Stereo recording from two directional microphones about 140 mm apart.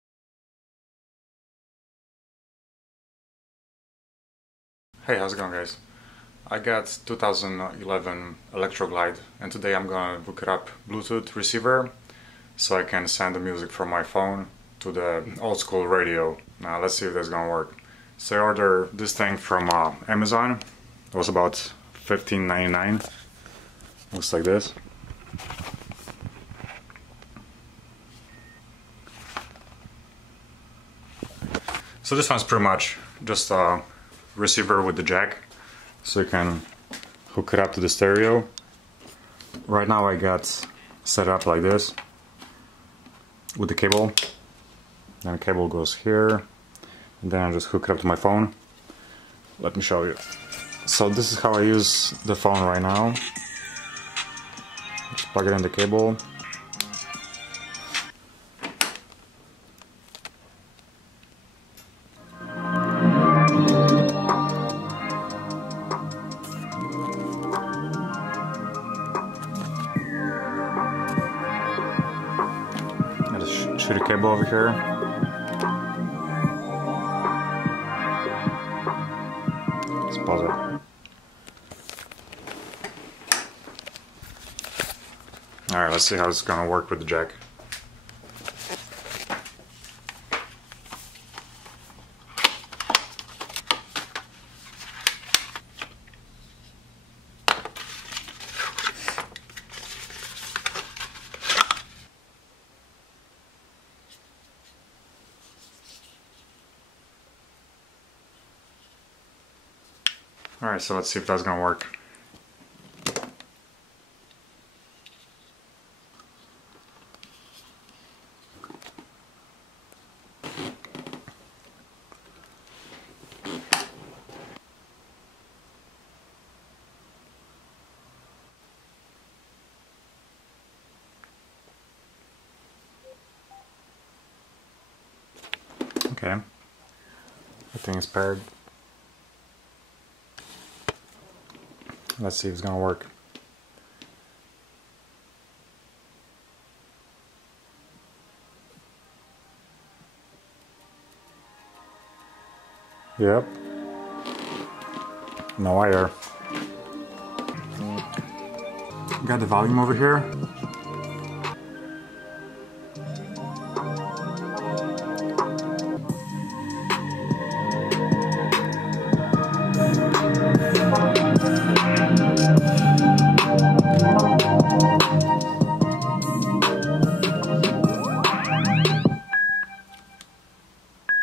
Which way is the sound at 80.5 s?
10° left (ahead or behind).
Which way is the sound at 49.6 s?
35° right (ahead or behind).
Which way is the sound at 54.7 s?
Centre (ahead or behind).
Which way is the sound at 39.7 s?
30° right (ahead or behind).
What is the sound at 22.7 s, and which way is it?
Speech, 40° left (ahead or behind).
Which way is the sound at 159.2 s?
20° right (ahead or behind).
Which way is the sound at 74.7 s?
10° left (ahead or behind).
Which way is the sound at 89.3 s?
25° left (ahead or behind).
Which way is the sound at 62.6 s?
15° left (ahead or behind).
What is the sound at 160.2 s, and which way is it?
Music, centre (ahead or behind).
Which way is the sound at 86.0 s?
5° right (ahead or behind).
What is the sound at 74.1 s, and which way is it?
Speech, 30° right (ahead or behind).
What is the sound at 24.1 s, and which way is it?
Speech, 5° right (ahead or behind).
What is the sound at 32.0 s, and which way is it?
Speech, centre (ahead or behind).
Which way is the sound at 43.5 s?
25° right (ahead or behind).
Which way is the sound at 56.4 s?
10° left (ahead or behind).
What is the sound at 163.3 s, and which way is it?
Music, 5° left (ahead or behind).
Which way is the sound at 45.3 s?
25° right (ahead or behind).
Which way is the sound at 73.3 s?
25° right (ahead or behind).